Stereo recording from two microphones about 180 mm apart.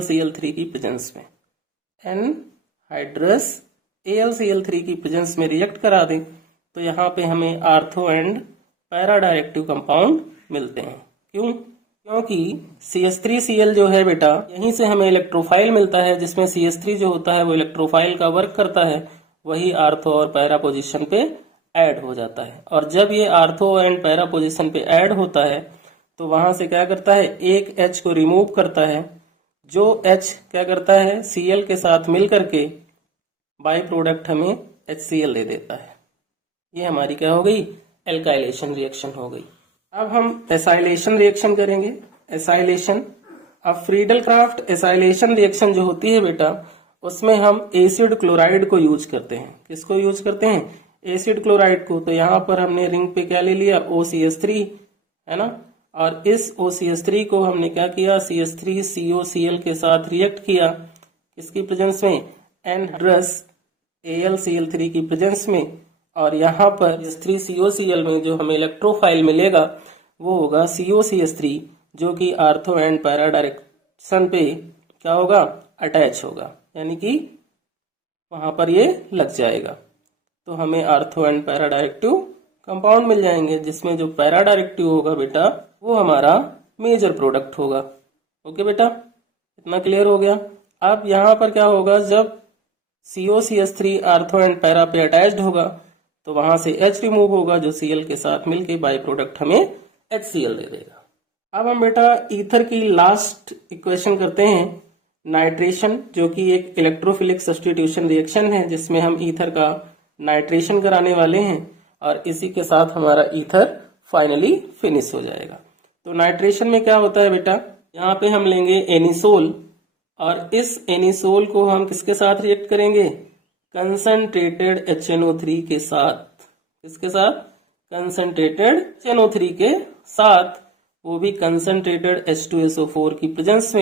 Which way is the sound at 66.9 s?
40° right (ahead or behind).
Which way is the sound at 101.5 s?
40° right (ahead or behind).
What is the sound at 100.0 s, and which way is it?
Speech, 30° right (ahead or behind).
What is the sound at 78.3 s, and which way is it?
Speech, 40° right (ahead or behind).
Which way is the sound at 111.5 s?
35° right (ahead or behind).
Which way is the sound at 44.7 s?
45° right (ahead or behind).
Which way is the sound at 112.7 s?
30° right (ahead or behind).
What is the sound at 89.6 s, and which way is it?
Speech, 40° right (ahead or behind).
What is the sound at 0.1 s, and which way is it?
Speech, 45° right (ahead or behind).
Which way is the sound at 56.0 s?
40° right (ahead or behind).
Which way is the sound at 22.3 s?
35° right (ahead or behind).